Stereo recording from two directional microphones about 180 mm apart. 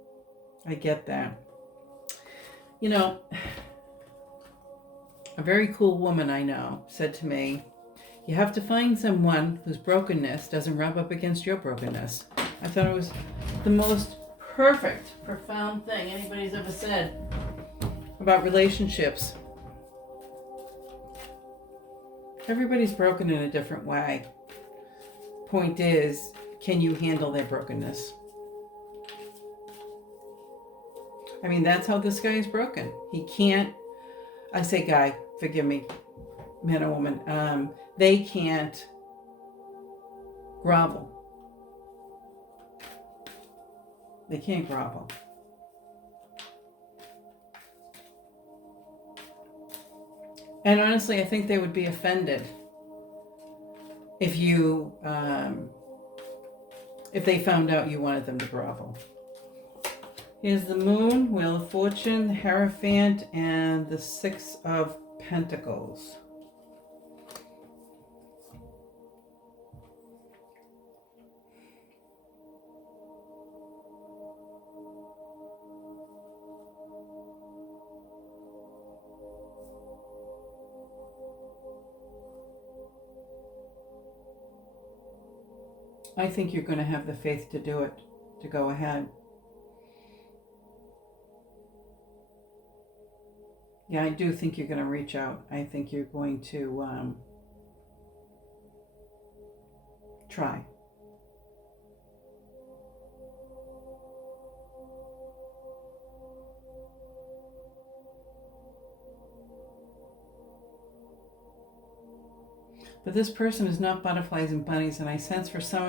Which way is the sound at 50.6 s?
55° left (ahead or behind).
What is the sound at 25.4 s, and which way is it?
Speech, 55° left (ahead or behind).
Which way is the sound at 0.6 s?
55° left (ahead or behind).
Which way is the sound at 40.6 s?
60° left (ahead or behind).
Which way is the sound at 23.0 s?
65° left (ahead or behind).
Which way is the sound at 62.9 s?
60° left (ahead or behind).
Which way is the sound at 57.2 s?
60° left (ahead or behind).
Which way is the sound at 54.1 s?
60° left (ahead or behind).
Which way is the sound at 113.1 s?
50° left (ahead or behind).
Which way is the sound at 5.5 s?
55° left (ahead or behind).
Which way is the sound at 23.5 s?
55° left (ahead or behind).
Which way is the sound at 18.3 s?
60° left (ahead or behind).